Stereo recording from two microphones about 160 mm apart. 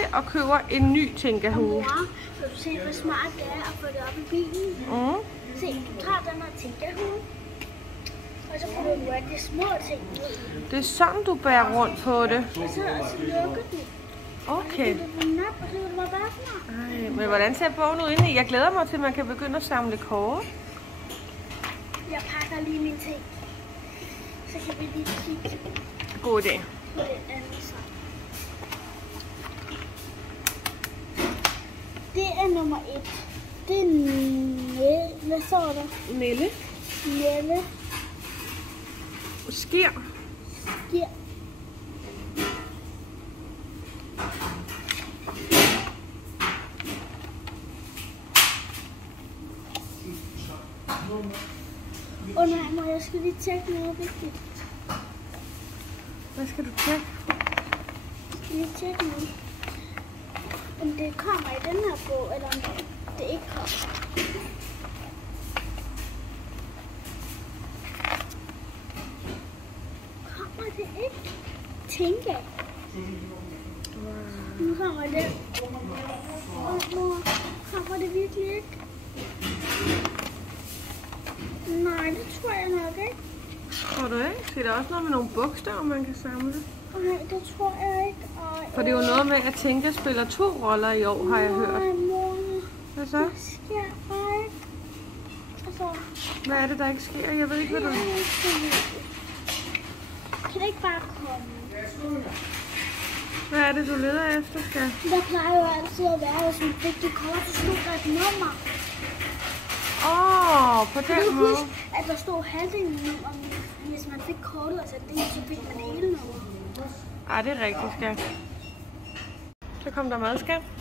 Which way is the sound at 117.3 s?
5° right (ahead or behind).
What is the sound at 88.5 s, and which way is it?
Speech, 20° right (ahead or behind).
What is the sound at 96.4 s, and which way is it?
Speech, 20° right (ahead or behind).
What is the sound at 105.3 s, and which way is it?
Speech, 20° right (ahead or behind).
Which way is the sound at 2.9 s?
15° right (ahead or behind).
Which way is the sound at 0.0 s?
15° right (ahead or behind).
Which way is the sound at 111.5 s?
20° right (ahead or behind).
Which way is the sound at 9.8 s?
20° right (ahead or behind).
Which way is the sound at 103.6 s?
Centre (ahead or behind).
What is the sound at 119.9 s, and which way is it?
Speech, 10° right (ahead or behind).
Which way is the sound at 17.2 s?
10° right (ahead or behind).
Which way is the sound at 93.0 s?
20° right (ahead or behind).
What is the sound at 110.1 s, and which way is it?
Speech, 5° right (ahead or behind).